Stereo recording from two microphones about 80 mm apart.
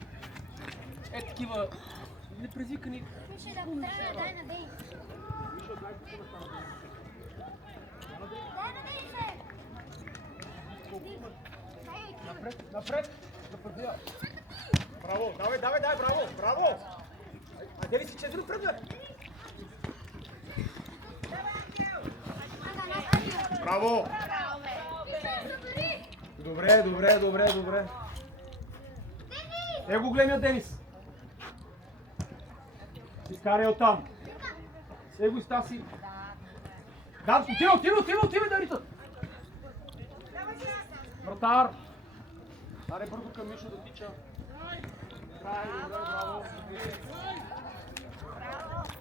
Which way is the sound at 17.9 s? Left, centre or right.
Left.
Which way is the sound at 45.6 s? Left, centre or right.
Right.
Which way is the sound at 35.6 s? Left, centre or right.
Right.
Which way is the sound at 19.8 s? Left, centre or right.
Centre.